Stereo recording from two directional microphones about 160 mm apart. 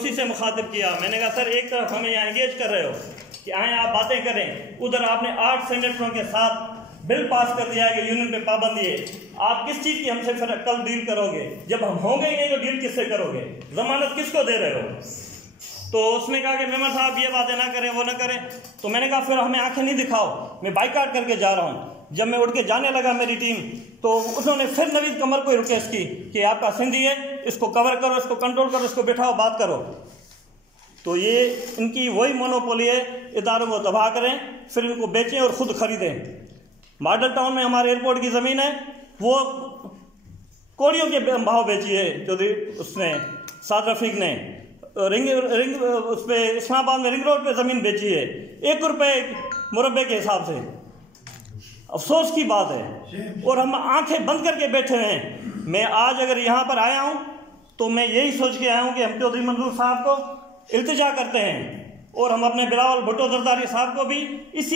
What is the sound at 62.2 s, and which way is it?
A man's voice, 30° right (ahead or behind).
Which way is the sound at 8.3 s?
25° right (ahead or behind).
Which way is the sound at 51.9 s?
20° right (ahead or behind).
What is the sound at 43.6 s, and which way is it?
A man's voice, 15° right (ahead or behind).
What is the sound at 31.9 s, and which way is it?
A man's voice, 25° right (ahead or behind).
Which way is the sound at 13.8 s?
15° right (ahead or behind).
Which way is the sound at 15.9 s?
25° right (ahead or behind).